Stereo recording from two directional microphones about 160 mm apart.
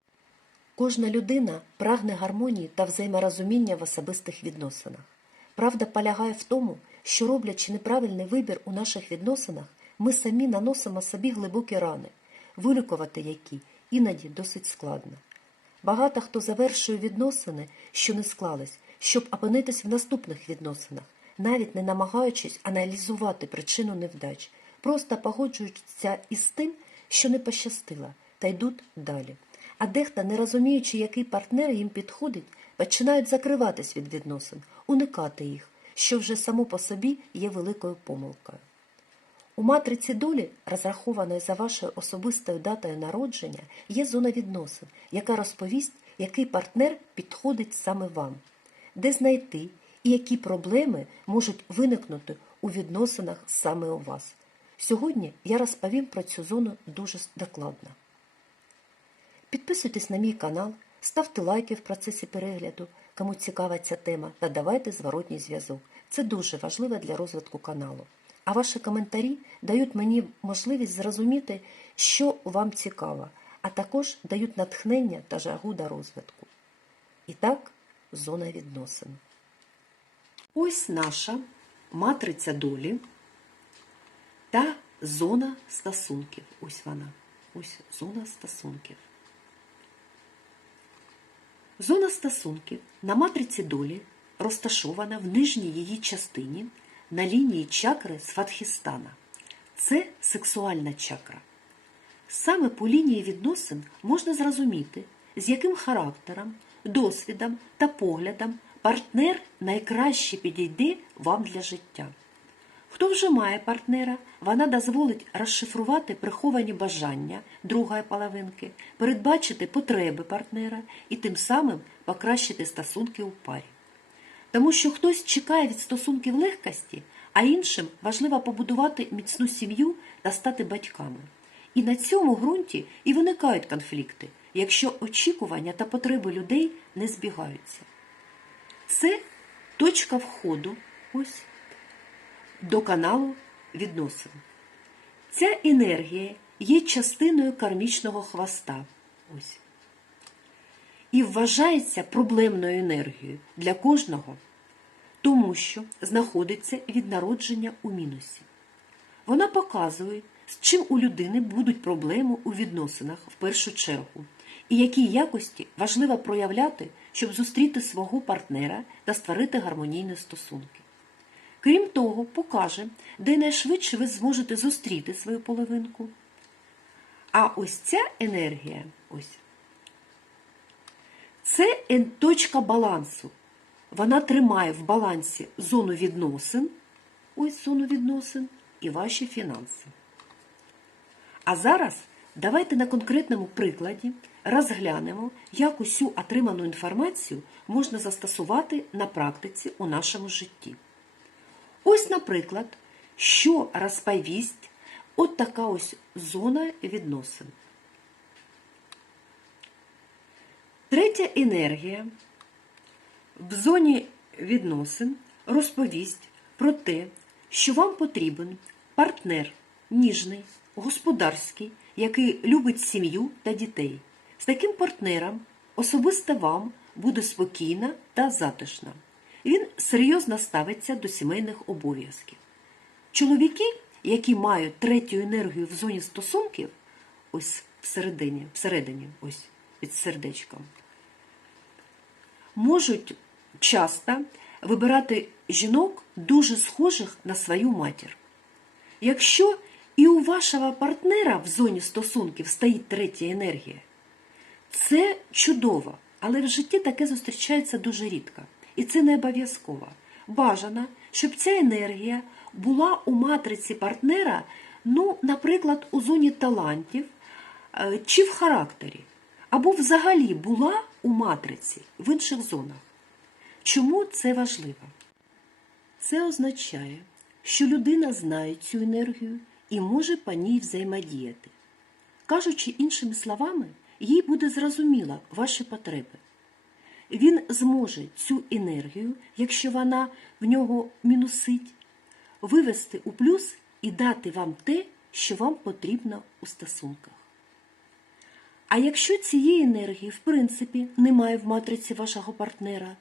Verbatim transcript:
Кожна людина прагне гармонії та взаєморозуміння в особистих відносинах. Правда полягає в тому, що роблячи неправильний вибір у наших відносинах, ми самі наносимо собі глибокі рани, вилікувати які іноді досить складно. Багато хто завершує відносини, що не склались, щоб опинитись в наступних відносинах, навіть не намагаючись аналізувати причину невдач, просто погоджуються із тим, що не пощастило, та йдуть далі. А дехто, не розуміючи, який партнер їм підходить, починають закриватись від відносин, уникати їх, що вже само по собі є великою помилкою. У матриці долі, розрахованої за вашою особистою датою народження, є зона відносин, яка розповість, який партнер підходить саме вам, де знайти і які проблеми можуть виникнути у відносинах саме у вас. Сьогодні я розповім про цю зону дуже докладно. Підписуйтесь на мій канал, ставте лайки в процесі перегляду, кому цікава ця тема, та давайте зворотній зв'язок. Це дуже важливо для розвитку каналу. А ваші коментарі дають мені можливість зрозуміти, що вам цікаво, а також дають натхнення та жагу до розвитку. І так, зона відносин. Ось наша матриця долі та зона стосунків. Ось вона. Ось зона стосунків. Зона стосунків на матриці долі розташована в нижній її частині на лінії чакри Свадхістана. Це сексуальна чакра. Саме по лінії відносин можна зрозуміти, з яким характером, досвідом та поглядом партнер найкраще підійде вам для життя. Хто вже має партнера, вона дозволить розшифрувати приховані бажання другої половинки, передбачити потреби партнера і тим самим покращити стосунки у парі. Тому що хтось чекає від стосунків легкості, а іншим важливо побудувати міцну сім'ю та стати батьками. І на цьому ґрунті і виникають конфлікти, якщо очікування та потреби людей не збігаються. Це точка входу ось, до каналу відносин. Ця енергія є частиною кармічного хвоста ось, і вважається проблемною енергією для кожного, тому що знаходиться від народження у мінусі. Вона показує, з чим у людини будуть проблеми у відносинах в першу чергу, і які якості важливо проявляти, щоб зустріти свого партнера та створити гармонійні стосунки. Крім того, покаже, де найшвидше ви зможете зустріти свою половинку. А ось ця енергія, ось, це точка балансу. Вона тримає в балансі зону відносин, ось зону відносин, і ваші фінанси. А зараз давайте на конкретному прикладі розглянемо, як усю отриману інформацію можна застосувати на практиці у нашому житті. Ось, наприклад, що розповість от така ось зона відносин. Третя енергія в зоні відносин розповість про те, що вам потрібен партнер ніжний, господарський, який любить сім'ю та дітей. З таким партнером особисто вам буде спокійно та затишно. Він серйозно ставиться до сімейних обов'язків. Чоловіки, які мають третю енергію в зоні стосунків, ось всередині, всередині, ось під сердечком, можуть часто вибирати жінок дуже схожих на свою матір. Якщо і у вашого партнера в зоні стосунків стоїть третя енергія, це чудово, але в житті таке зустрічається дуже рідко. І це не обов'язково. Бажано, щоб ця енергія була у матриці партнера, ну, наприклад, у зоні талантів чи в характері, або взагалі була у матриці в інших зонах. Чому це важливо? Це означає, що людина знає цю енергію і може по ній взаємодіяти. Кажучи іншими словами, їй буде зрозуміло ваші потреби. Він зможе цю енергію, якщо вона в нього мінусить, вивести у плюс і дати вам те, що вам потрібно у стосунках. А якщо цієї енергії, в принципі, немає в матриці вашого партнера,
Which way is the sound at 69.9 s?
25° right (ahead or behind).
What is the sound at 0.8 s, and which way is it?
Speech, 25° right (ahead or behind).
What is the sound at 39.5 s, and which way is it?
Speech, 25° right (ahead or behind).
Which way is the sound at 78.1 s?
25° right (ahead or behind).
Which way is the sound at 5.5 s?
25° right (ahead or behind).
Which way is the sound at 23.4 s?
25° right (ahead or behind).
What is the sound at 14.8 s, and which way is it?
Speech, 25° right (ahead or behind).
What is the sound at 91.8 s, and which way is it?
Speech, 40° right (ahead or behind).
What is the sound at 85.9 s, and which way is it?
Speech, 40° right (ahead or behind).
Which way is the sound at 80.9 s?
45° right (ahead or behind).